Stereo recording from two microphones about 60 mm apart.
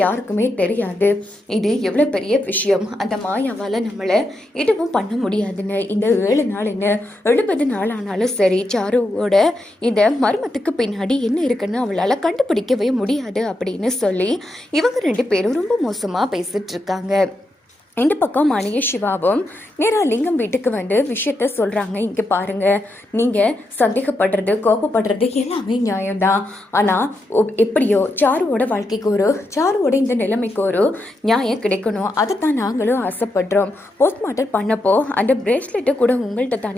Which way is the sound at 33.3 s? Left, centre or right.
Left.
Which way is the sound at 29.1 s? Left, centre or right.
Left.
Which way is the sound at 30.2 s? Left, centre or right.
Left.